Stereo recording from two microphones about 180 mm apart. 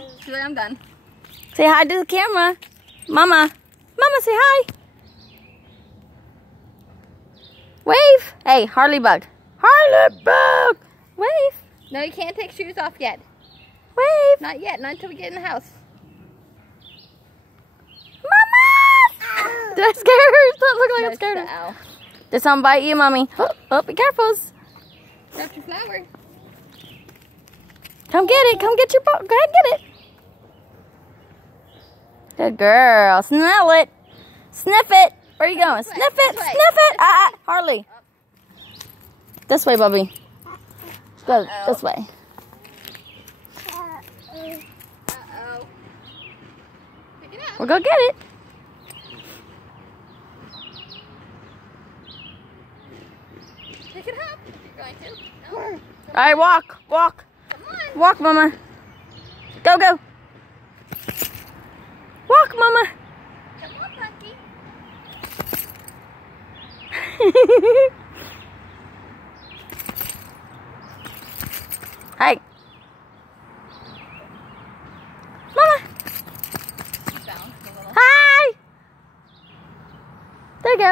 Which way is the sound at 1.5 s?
10° right (ahead or behind).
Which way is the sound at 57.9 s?
15° right (ahead or behind).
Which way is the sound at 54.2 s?
55° right (ahead or behind).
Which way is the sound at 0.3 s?
55° right (ahead or behind).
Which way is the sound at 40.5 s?
40° left (ahead or behind).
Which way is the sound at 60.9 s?
40° left (ahead or behind).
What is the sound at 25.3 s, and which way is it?
A woman's voice, 35° right (ahead or behind).